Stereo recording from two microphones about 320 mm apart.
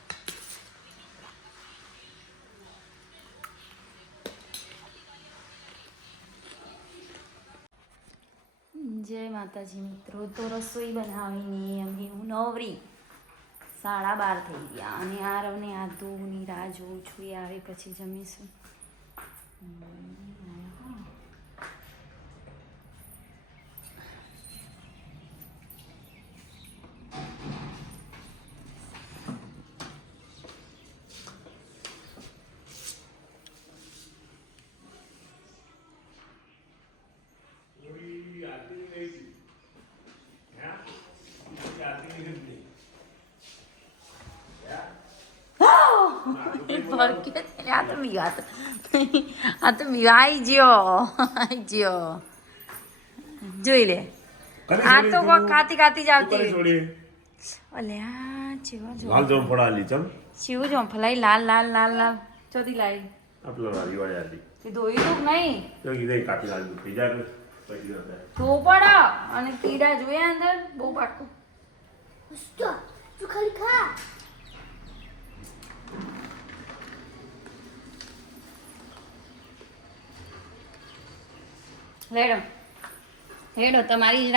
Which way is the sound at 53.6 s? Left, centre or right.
Centre.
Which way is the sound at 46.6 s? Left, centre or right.
Centre.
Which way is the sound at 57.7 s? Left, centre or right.
Centre.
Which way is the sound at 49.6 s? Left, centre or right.
Centre.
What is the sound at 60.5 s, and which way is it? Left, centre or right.
A woman's voice, centre.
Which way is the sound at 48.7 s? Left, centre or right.
Left.